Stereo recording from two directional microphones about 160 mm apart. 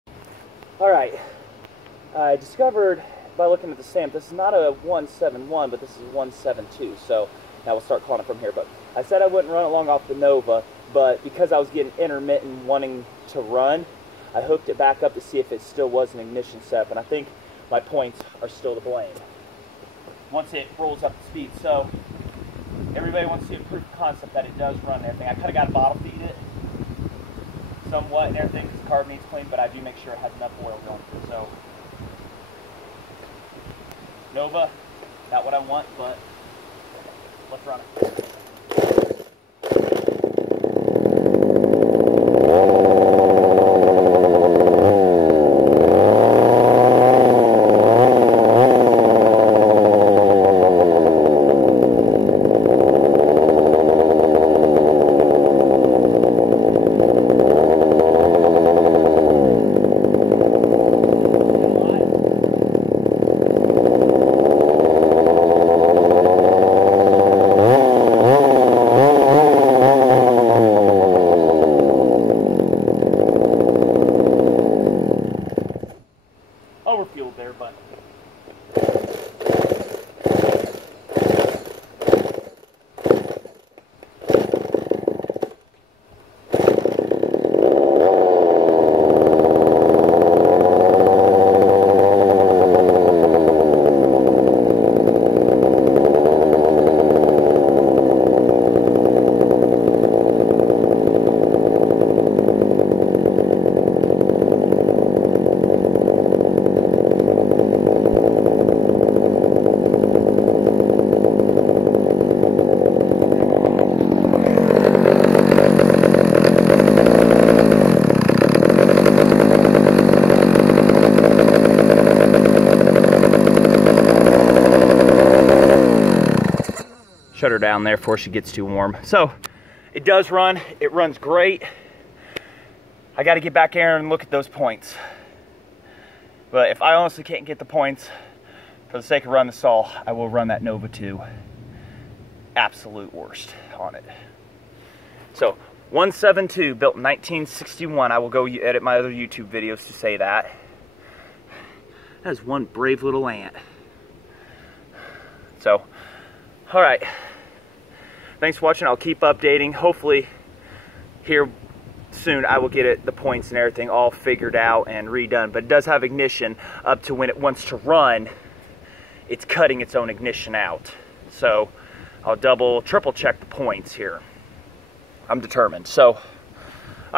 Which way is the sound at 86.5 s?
25° right (ahead or behind).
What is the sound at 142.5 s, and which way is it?
Speech, 5° right (ahead or behind).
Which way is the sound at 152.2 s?
5° right (ahead or behind).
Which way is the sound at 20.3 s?
30° right (ahead or behind).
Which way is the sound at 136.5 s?
5° right (ahead or behind).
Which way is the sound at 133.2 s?
10° right (ahead or behind).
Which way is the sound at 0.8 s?
20° right (ahead or behind).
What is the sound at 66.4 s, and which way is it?
Chainsaw, 30° right (ahead or behind).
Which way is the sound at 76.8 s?
30° right (ahead or behind).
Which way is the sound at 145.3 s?
10° right (ahead or behind).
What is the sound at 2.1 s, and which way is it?
Speech, 25° right (ahead or behind).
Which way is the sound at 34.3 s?
35° right (ahead or behind).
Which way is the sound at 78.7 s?
30° right (ahead or behind).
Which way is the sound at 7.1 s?
30° right (ahead or behind).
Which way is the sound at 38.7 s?
25° right (ahead or behind).